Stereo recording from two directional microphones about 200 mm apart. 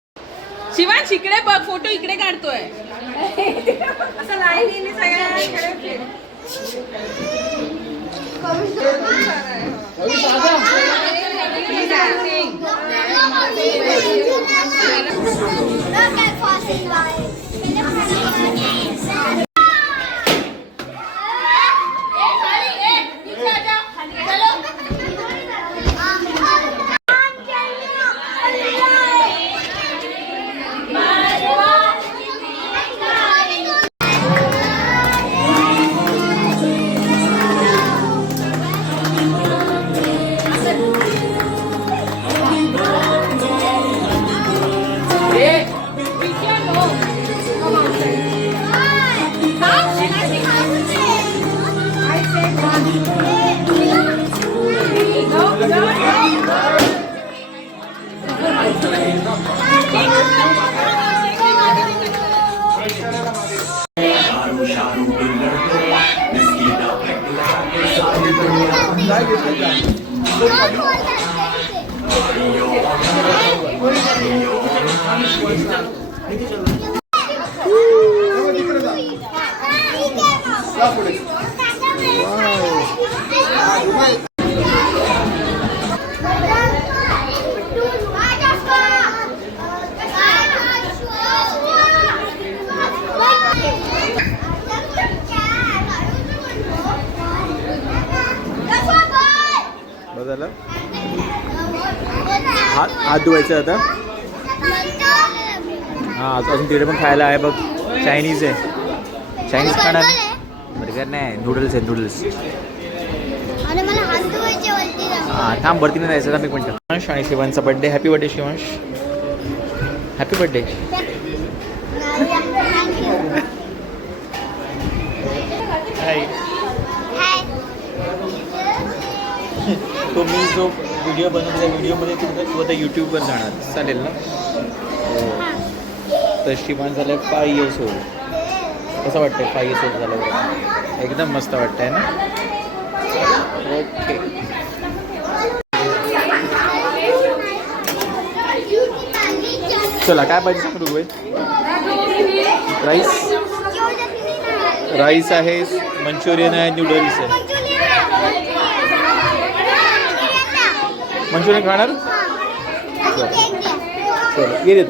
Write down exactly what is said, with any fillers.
शिवांश इकडे बघ, फोटो इकडे काढतोय असं लाईनीने सगळ्यांकडे. हात हात धुवायचं आता. हां अजून तिकडे पण खायला आहे बघ, चायनीज आहे. चायनीज खाणार बर्गर नाही, नूडल्स आहे नूडल्स. हां थांब वरतीने जायचं थांब एक मिनटं. शिवांश आणि शिवांचा birthday. Happy birthday Shivansh, happy birthday. हाय. तो मी जो व्हिडिओ बनवला व्हिडिओमध्ये तू आता यूट्यूबवर जाणार चालेल ना. तर शिवान झालं फाय इयर्स ओल्ड. कसं वाटतंय फाय इयर्स ओल्ड झालं? एकदम मस्त वाटतंय ना. ओके चला काय पाहिजे सांग तू. राईस राईस आहे, मंचुरियन आहे, नूडल्स आहे. मंचुरियन खाणार? चलो ये देतो.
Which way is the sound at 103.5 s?
15° left (ahead or behind).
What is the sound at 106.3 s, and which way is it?
Speech, 15° left (ahead or behind).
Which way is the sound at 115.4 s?
Centre (ahead or behind).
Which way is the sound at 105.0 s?
20° left (ahead or behind).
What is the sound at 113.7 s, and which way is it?
Children playing, 20° left (ahead or behind).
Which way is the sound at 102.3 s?
20° left (ahead or behind).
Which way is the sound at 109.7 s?
20° left (ahead or behind).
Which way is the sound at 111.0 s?
5° left (ahead or behind).